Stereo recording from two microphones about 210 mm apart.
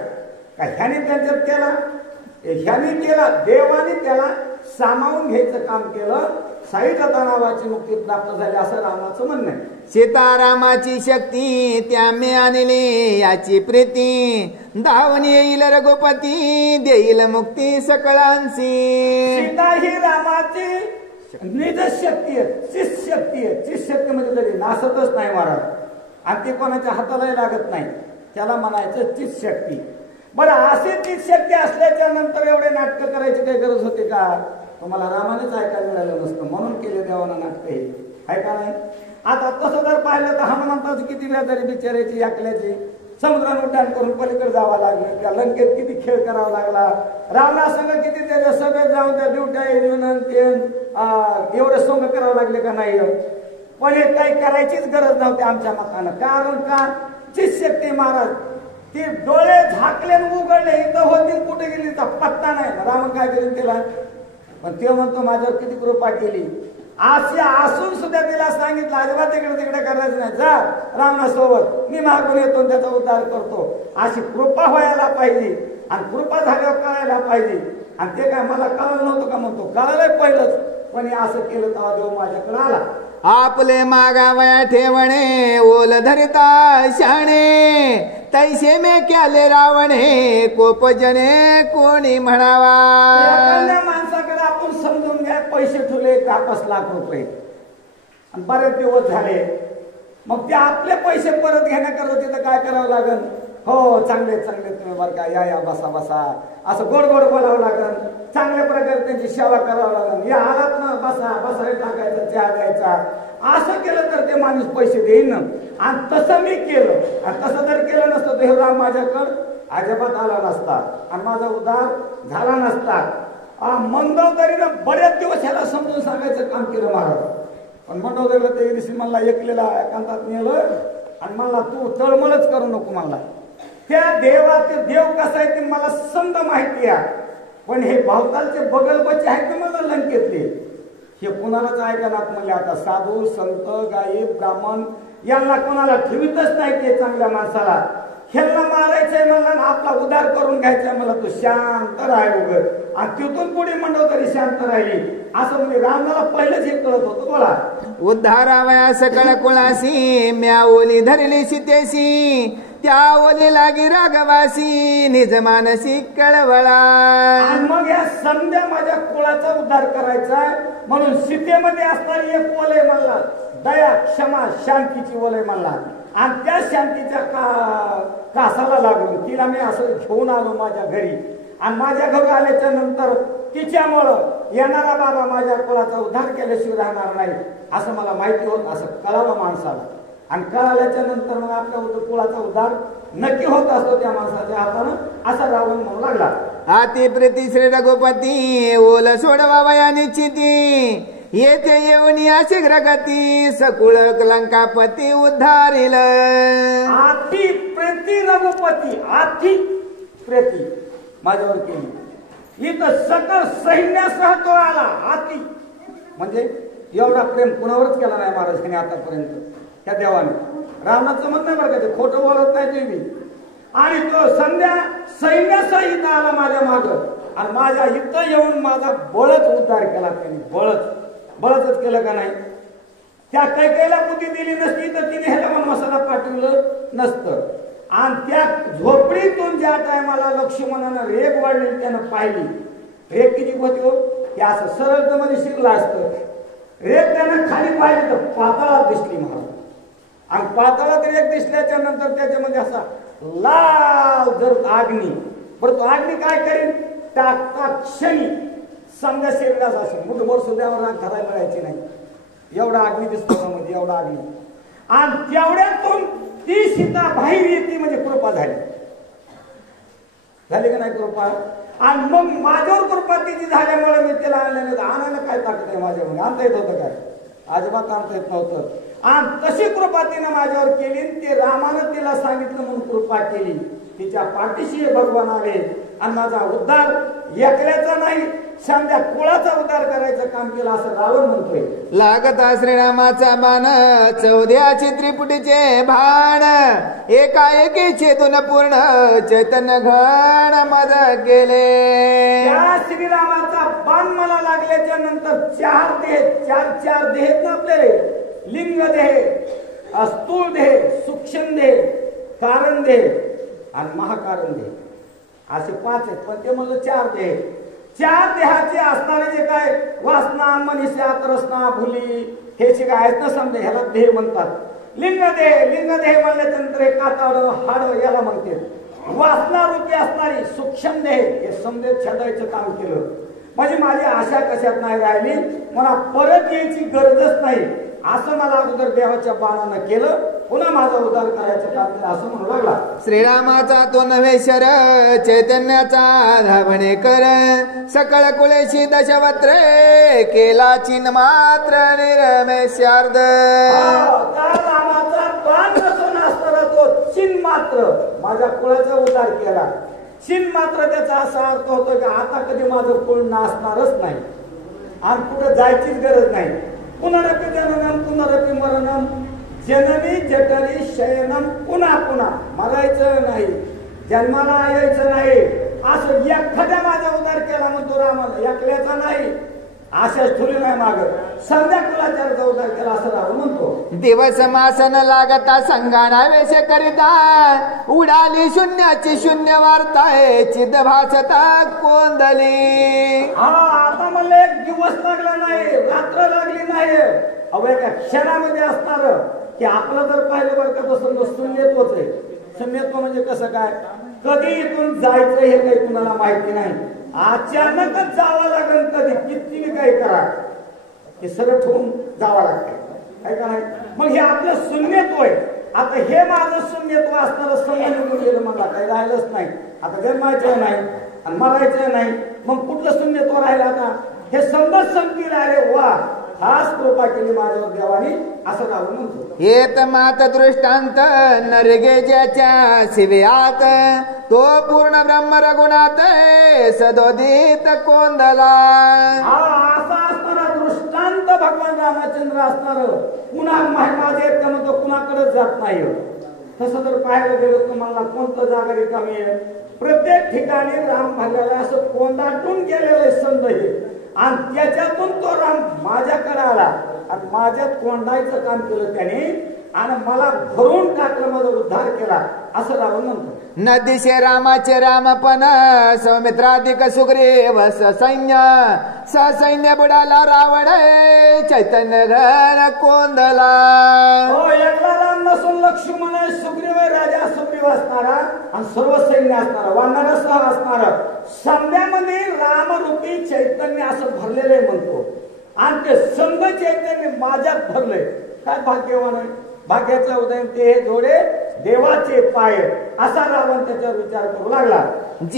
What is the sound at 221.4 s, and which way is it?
A man's voice, 45° left (ahead or behind).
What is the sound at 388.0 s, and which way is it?
Music, 40° left (ahead or behind).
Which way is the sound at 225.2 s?
45° left (ahead or behind).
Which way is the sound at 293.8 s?
45° left (ahead or behind).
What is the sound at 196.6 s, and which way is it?
A man's voice, 40° left (ahead or behind).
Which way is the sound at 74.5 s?
45° left (ahead or behind).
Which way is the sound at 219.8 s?
45° left (ahead or behind).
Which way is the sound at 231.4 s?
40° left (ahead or behind).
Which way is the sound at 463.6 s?
35° left (ahead or behind).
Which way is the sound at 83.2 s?
40° left (ahead or behind).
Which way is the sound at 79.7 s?
40° left (ahead or behind).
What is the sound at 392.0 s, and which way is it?
Mantra, 45° left (ahead or behind).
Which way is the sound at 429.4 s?
50° left (ahead or behind).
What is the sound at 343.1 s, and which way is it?
Music, 45° left (ahead or behind).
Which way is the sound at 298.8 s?
40° left (ahead or behind).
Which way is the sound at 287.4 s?
40° left (ahead or behind).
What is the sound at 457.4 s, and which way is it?
A man's voice, 35° left (ahead or behind).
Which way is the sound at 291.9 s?
40° left (ahead or behind).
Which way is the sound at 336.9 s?
35° left (ahead or behind).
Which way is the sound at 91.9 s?
45° left (ahead or behind).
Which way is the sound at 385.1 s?
25° left (ahead or behind).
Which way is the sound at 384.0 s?
40° left (ahead or behind).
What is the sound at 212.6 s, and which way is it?
A man's voice, 45° left (ahead or behind).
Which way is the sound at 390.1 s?
35° left (ahead or behind).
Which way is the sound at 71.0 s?
40° left (ahead or behind).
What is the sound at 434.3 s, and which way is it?
Music, 50° left (ahead or behind).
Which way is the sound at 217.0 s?
45° left (ahead or behind).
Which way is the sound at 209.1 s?
35° left (ahead or behind).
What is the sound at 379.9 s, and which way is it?
Music, 35° left (ahead or behind).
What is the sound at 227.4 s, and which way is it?
A man's voice, 40° left (ahead or behind).